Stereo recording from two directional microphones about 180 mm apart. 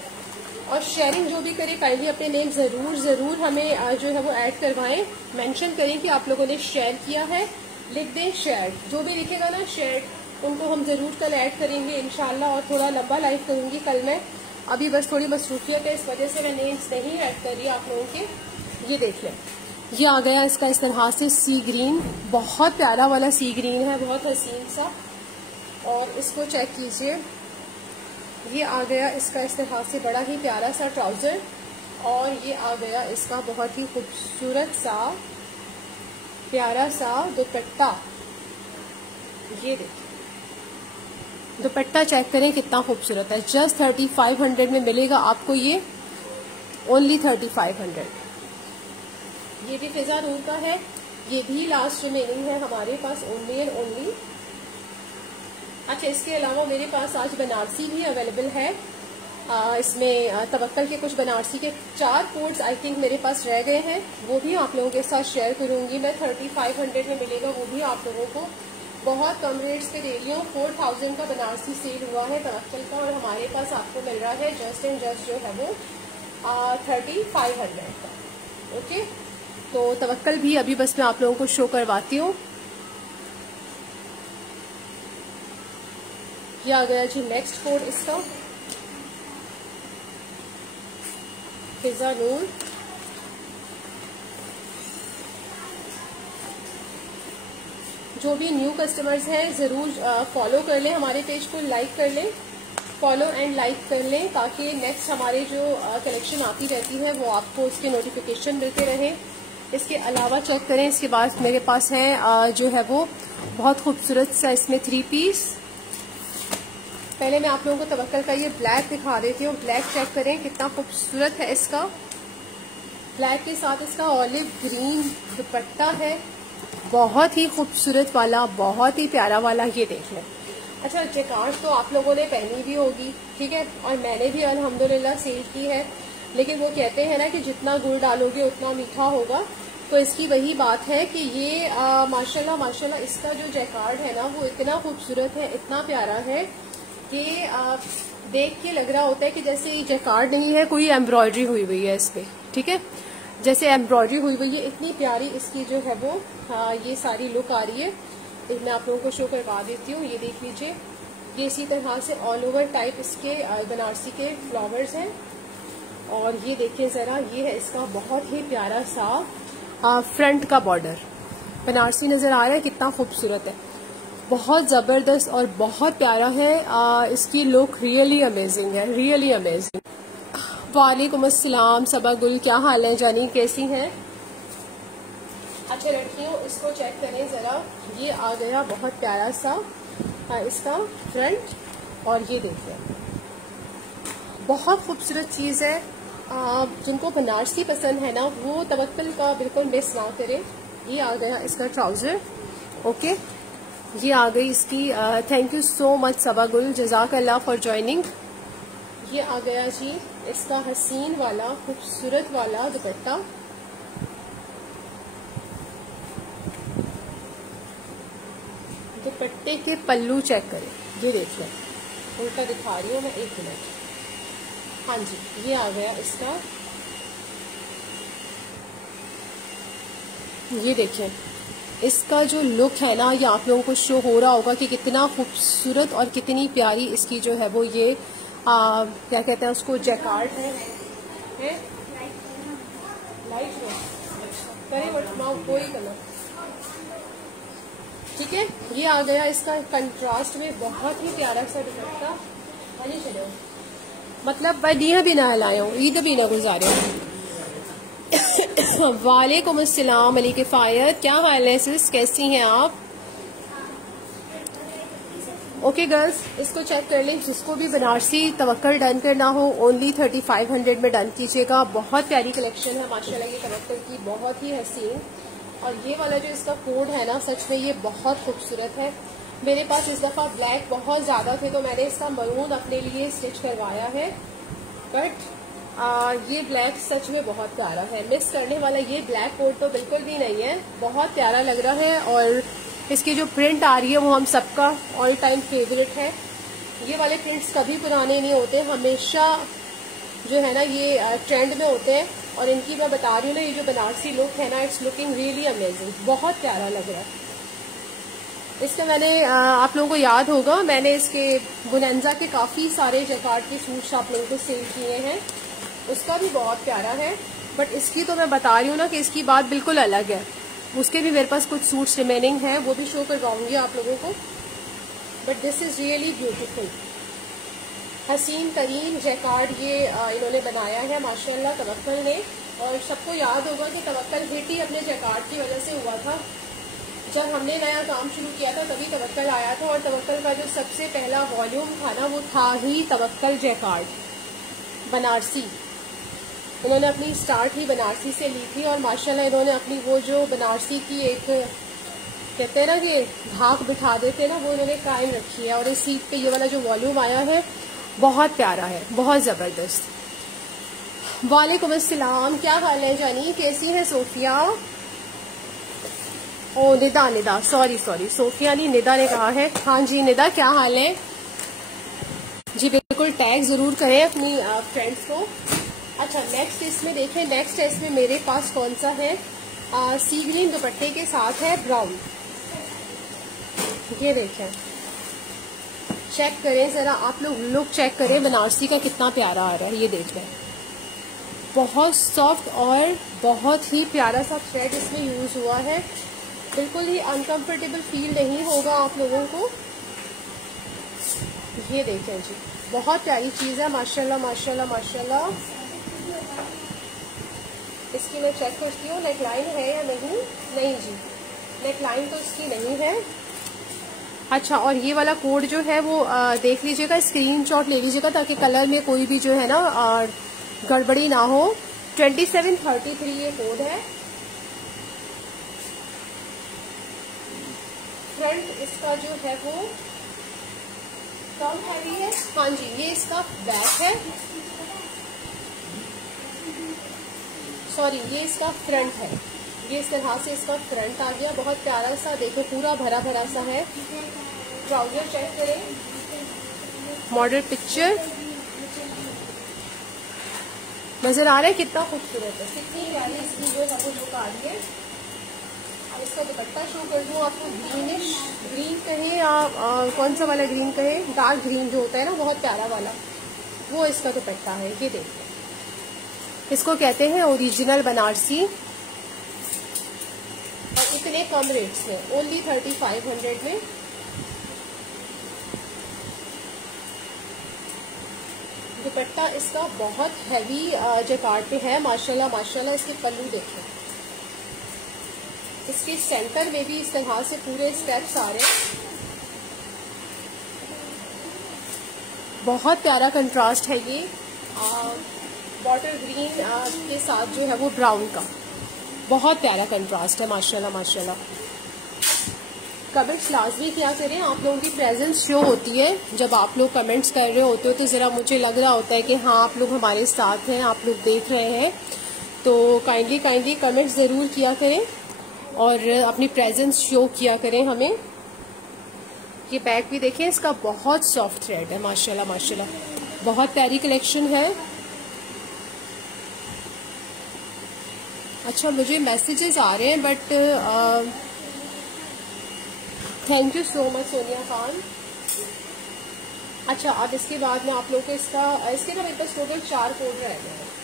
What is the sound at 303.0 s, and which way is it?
A woman's voice, 30° right (ahead or behind).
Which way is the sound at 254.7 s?
5° left (ahead or behind).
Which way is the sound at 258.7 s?
35° left (ahead or behind).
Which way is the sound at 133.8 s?
35° right (ahead or behind).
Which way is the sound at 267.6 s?
15° right (ahead or behind).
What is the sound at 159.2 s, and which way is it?
A woman's voice, 40° right (ahead or behind).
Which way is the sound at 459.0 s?
15° right (ahead or behind).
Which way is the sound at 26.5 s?
20° right (ahead or behind).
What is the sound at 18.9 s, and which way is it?
A woman's voice, 25° right (ahead or behind).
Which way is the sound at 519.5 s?
Centre (ahead or behind).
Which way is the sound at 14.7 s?
20° right (ahead or behind).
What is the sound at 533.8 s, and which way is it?
Speech, 15° right (ahead or behind).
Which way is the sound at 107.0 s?
25° right (ahead or behind).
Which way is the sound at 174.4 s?
20° left (ahead or behind).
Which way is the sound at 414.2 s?
5° right (ahead or behind).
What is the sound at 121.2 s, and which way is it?
A woman's voice, centre (ahead or behind).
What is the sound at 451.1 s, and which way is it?
Speech, 15° left (ahead or behind).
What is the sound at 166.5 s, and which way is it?
A woman's voice, 35° right (ahead or behind).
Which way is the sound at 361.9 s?
15° right (ahead or behind).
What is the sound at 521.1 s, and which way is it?
A woman's voice, 35° left (ahead or behind).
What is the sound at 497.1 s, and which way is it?
A woman's voice, 30° right (ahead or behind).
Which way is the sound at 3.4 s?
30° right (ahead or behind).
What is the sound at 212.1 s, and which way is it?
Speech, 30° right (ahead or behind).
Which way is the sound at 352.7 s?
25° right (ahead or behind).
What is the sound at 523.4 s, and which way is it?
A woman's voice, 35° left (ahead or behind).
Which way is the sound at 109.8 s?
35° right (ahead or behind).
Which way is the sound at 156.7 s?
30° right (ahead or behind).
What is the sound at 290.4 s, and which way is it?
A woman's voice, 35° right (ahead or behind).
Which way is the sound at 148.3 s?
35° right (ahead or behind).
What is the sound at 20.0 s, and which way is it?
A woman's voice, 25° left (ahead or behind).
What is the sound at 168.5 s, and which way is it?
A woman's voice, 35° right (ahead or behind).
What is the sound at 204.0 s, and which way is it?
A woman's voice, 10° left (ahead or behind).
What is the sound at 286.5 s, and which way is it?
A woman's voice, 30° right (ahead or behind).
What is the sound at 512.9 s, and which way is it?
A woman's voice, 30° left (ahead or behind).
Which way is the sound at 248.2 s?
25° right (ahead or behind).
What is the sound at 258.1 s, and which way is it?
Cough, 40° left (ahead or behind).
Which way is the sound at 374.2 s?
25° right (ahead or behind).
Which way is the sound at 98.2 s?
25° right (ahead or behind).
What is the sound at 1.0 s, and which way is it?
A woman's voice, 30° right (ahead or behind).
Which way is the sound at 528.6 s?
30° left (ahead or behind).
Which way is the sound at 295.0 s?
25° right (ahead or behind).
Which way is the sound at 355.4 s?
25° right (ahead or behind).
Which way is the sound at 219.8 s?
Centre (ahead or behind).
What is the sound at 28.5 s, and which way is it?
Speech, 10° right (ahead or behind).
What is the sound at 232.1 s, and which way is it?
Speech, 25° left (ahead or behind).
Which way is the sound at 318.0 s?
10° right (ahead or behind).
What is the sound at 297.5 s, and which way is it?
A woman's voice, 30° right (ahead or behind).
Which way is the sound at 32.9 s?
20° right (ahead or behind).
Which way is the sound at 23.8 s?
30° right (ahead or behind).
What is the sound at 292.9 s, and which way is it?
Speech, 5° left (ahead or behind).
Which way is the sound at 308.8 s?
25° right (ahead or behind).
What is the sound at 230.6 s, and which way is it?
Speech, 20° left (ahead or behind).